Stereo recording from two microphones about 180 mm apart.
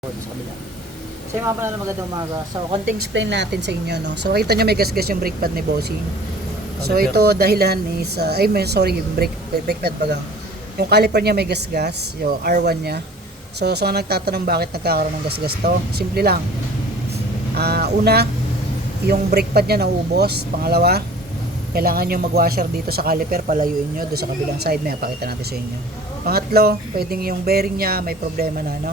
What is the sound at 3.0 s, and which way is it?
Speech, 75° right (ahead or behind).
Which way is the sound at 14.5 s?
60° right (ahead or behind).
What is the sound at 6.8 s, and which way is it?
Speech, 60° right (ahead or behind).